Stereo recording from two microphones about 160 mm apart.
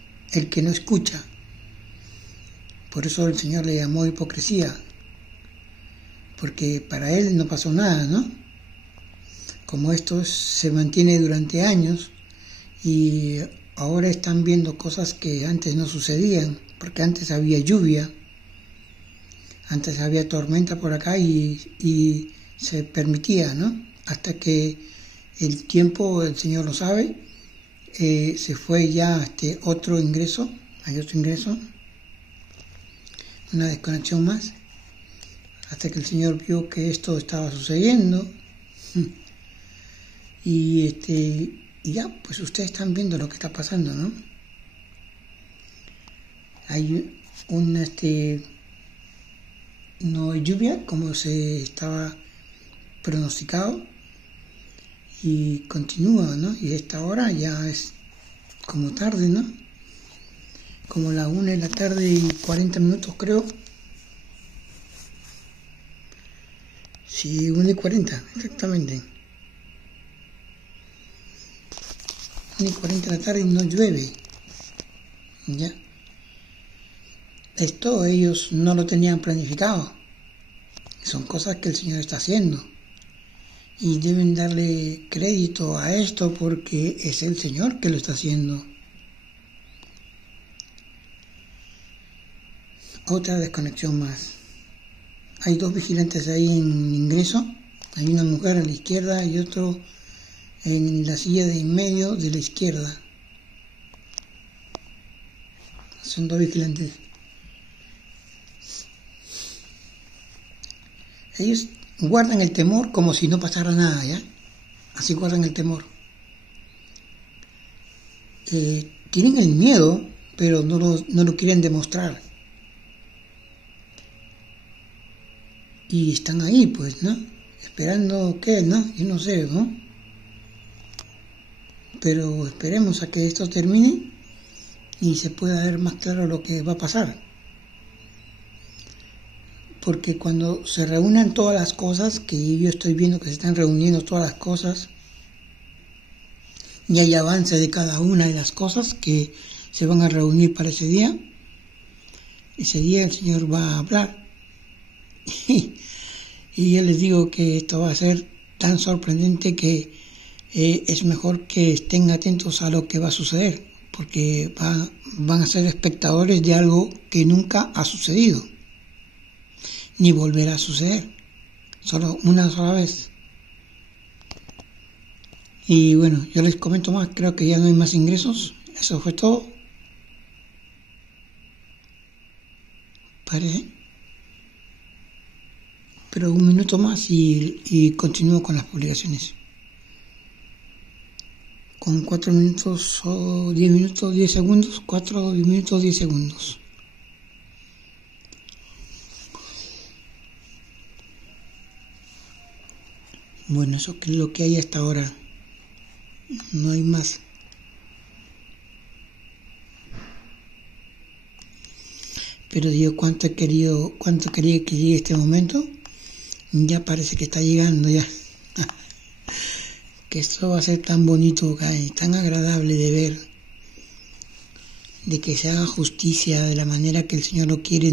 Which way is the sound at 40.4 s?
20° right (ahead or behind).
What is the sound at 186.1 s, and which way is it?
Mantra, 25° right (ahead or behind).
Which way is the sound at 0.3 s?
20° right (ahead or behind).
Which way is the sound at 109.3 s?
30° right (ahead or behind).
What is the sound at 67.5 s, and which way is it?
Speech, 10° right (ahead or behind).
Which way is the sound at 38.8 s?
25° right (ahead or behind).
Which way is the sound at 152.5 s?
35° right (ahead or behind).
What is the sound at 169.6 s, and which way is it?
Speech, 35° right (ahead or behind).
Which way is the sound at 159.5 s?
40° right (ahead or behind).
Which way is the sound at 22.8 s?
20° right (ahead or behind).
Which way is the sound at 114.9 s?
25° right (ahead or behind).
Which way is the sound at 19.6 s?
20° right (ahead or behind).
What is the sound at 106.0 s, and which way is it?
Speech, 25° right (ahead or behind).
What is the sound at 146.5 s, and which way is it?
Speech, 25° right (ahead or behind).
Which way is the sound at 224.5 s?
40° right (ahead or behind).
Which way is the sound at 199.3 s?
40° right (ahead or behind).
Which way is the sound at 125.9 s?
25° right (ahead or behind).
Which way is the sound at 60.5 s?
15° right (ahead or behind).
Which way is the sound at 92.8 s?
25° right (ahead or behind).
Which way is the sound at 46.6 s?
15° right (ahead or behind).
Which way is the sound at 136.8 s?
25° right (ahead or behind).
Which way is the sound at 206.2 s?
50° right (ahead or behind).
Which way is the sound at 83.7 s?
25° right (ahead or behind).